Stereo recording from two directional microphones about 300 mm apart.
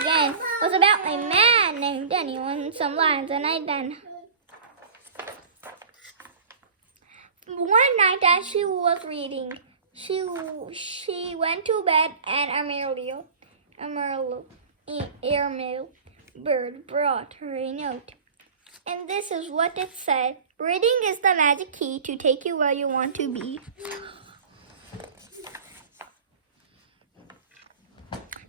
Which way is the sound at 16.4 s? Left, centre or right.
Centre.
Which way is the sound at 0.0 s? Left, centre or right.
Centre.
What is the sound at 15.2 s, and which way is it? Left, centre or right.
Child singing, centre.